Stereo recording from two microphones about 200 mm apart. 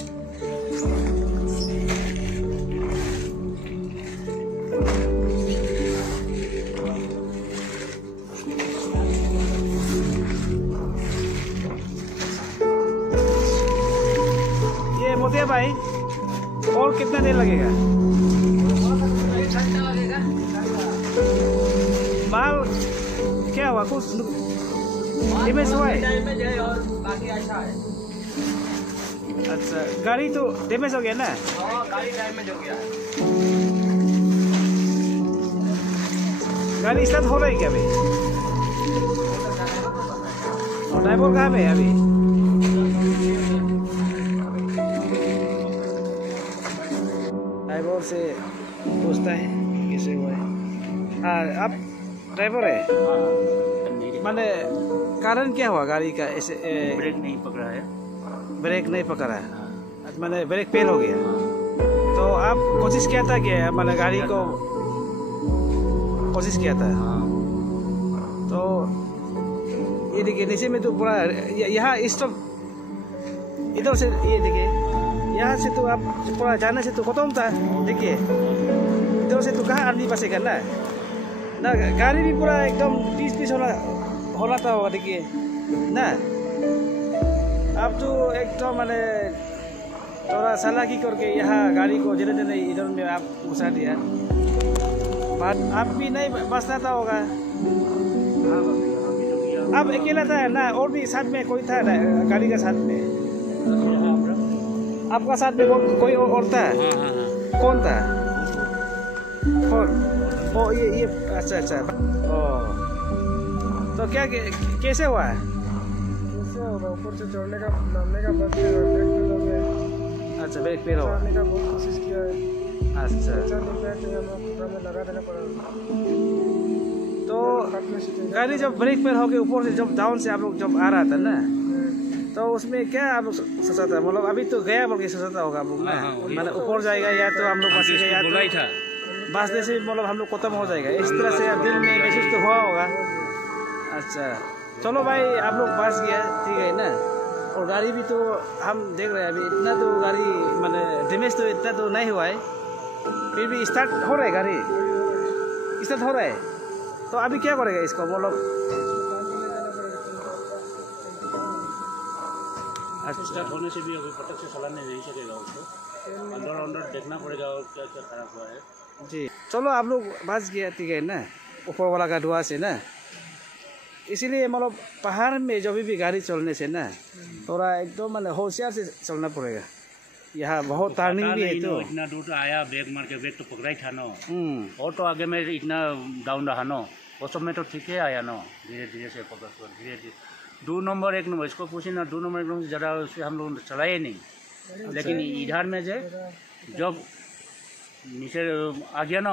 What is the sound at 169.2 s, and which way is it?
Speech, 5° left (ahead or behind).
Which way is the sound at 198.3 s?
Centre (ahead or behind).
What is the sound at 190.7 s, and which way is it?
A man's voice, 5° right (ahead or behind).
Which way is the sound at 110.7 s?
15° right (ahead or behind).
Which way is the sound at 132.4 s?
5° right (ahead or behind).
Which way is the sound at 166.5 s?
25° left (ahead or behind).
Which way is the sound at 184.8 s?
10° left (ahead or behind).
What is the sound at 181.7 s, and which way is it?
Speech, 45° left (ahead or behind).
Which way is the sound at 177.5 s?
15° right (ahead or behind).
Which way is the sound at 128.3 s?
Centre (ahead or behind).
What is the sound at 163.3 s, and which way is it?
A man's voice, 25° left (ahead or behind).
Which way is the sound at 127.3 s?
Centre (ahead or behind).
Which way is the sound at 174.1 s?
10° right (ahead or behind).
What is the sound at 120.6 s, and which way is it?
A man's voice, centre (ahead or behind).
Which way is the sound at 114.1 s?
5° right (ahead or behind).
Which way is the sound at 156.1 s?
Centre (ahead or behind).